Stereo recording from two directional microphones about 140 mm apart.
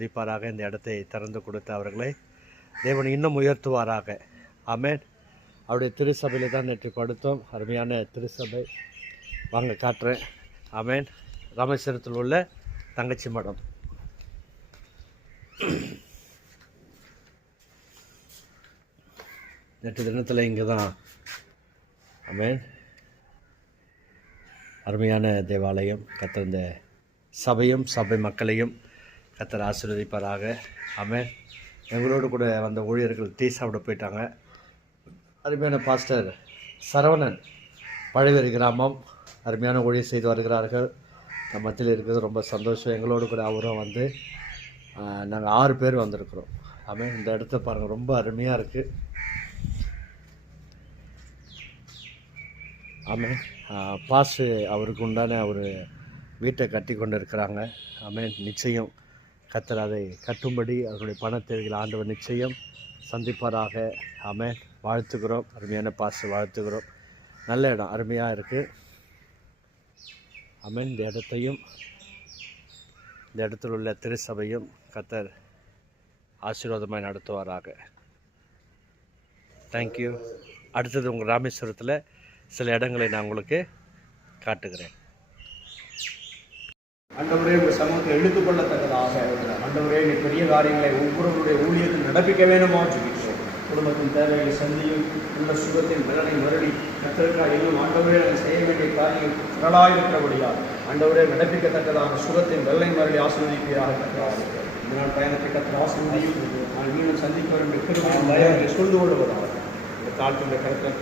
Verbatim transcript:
கண்டிப்பாக இந்த இடத்தை திறந்து கொடுத்த அவர்களை தேவன் இன்னும் உயர்த்துவாராக. ஆமென். அவருடைய திருச்சபையில் தான் நேற்று படுத்தோம். அருமையான திருச்சபை, வாங்க காட்டுறேன். ஆமென். ராமேஸ்வரத்தில் உள்ள தங்கச்சி மடம். நேற்று தினத்தில் இங்கே தான். ஆமென். அருமையான தேவாலயம். கர்த்தர் இந்த சபையும் சபை மக்களையும் கர்த்தர் ஆசீர்வதிப்பாராக. ஆமென். எங்களோடு கூட வந்த ஊழியர்கள் டீ சாப்பிட போயிட்டாங்க. அருமையான பாஸ்டர் சரவணன், பழைவேரி கிராமம், அருமையான ஊழியர் செய்து வருகிறார்கள். நம்ம மத்தியில் இருக்கிறது ரொம்ப சந்தோஷம். எங்களோடு கூட அவரும் வந்து நாங்கள் ஆறு பேர் வந்திருக்கிறோம். ஆமென். இந்த இடத்த பாருங்கள், ரொம்ப அருமையாக இருக்குது. ஆமென். பாஸ்ட் அவருக்கு உண்டான ஒரு வீட்டை கட்டி கொண்டு இருக்கிறாங்க. ஆமென். நிச்சயம் கர்த்தர் அதை கட்டும்படி அவருடைய பண தேவைகள் ஆண்டவர் நிச்சயம் சந்திப்பாராக. ஆமென். வாழ்த்துக்கிறோம். அருமையான பாஸ்ட் வாழ்த்துக்கிறோம். நல்ல இடம், அருமையாக இருக்குது. ஆமென். இந்த இடத்தையும் இந்த இடத்துல உள்ள திருச்சபையும் கர்த்தர் ஆசீர்வாதமாக நடத்துவாராக. தேங்க்யூ. அடுத்தது உங்கள் ராமேஸ்வரத்தில் சில இடங்களை நான் உங்களுக்கு காட்டுகிறேன். ஆண்டவரே, உங்கள் சமூகத்தை எடுத்துக்கொள்ளத்தக்கதாக ஆண்டவரே, நீ பெரிய காரியங்களை ஒவ்வொருவருடைய ஊழியத்தில் நடப்பிக்க வேணுமா ஜெபிக்கிறோம். குடும்பத்தின் தேவைகளை சந்தியும் உள்ள சுகத்தின் பலனை மறுபடி கர்த்தருக்காக இன்னும் ஆண்டவரே நாங்கள் செய்ய வேண்டிய காரியங்கள் திரளாயிருக்கிறபடியால் ஆண்டவரே நடப்பிக்கத்தக்கதாக சுகத்தின் வெள்ளை மறுபடி ஆசீர்வதிப்பீராக கர்த்தராக. இந்த நாள் பயணத்தை கர்த்தர் ஆசீர்வதியும் நான் மீண்டும் சந்திக்க வேண்டும் கிருபையும் தயவுகளை சூழ்ந்து கொள்வதாக இந்த தாழ்த்துடைய கருத்தில்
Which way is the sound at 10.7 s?
10° right (ahead or behind).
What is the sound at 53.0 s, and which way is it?
Speech, 55° right (ahead or behind).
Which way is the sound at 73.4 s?
25° right (ahead or behind).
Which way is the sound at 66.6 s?
30° right (ahead or behind).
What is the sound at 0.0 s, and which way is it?
Speech, 15° right (ahead or behind).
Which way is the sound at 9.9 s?
30° right (ahead or behind).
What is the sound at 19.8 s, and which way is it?
Speech, 85° right.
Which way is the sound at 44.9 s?
35° right (ahead or behind).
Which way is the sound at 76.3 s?
15° right (ahead or behind).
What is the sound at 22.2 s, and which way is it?
Speech, 55° right (ahead or behind).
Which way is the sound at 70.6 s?
50° right (ahead or behind).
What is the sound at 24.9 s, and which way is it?
Speech, 60° right (ahead or behind).